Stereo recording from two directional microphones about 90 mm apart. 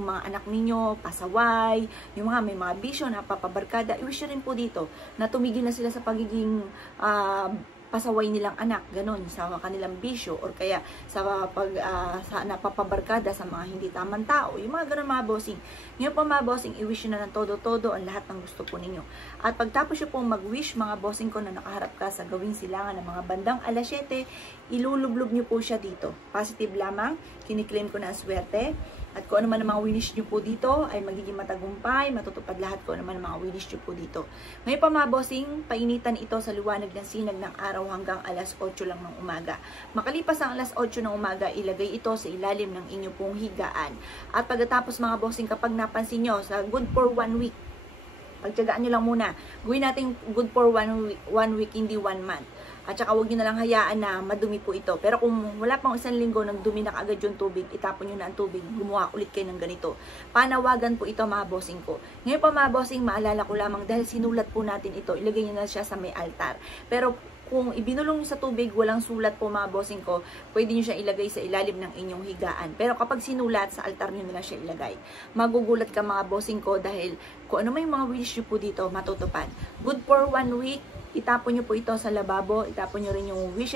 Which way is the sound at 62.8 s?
10° right (ahead or behind).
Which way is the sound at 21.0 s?
15° right (ahead or behind).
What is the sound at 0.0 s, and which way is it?
A woman's voice, 10° right (ahead or behind).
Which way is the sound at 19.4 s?
10° right (ahead or behind).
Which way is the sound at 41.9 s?
10° right (ahead or behind).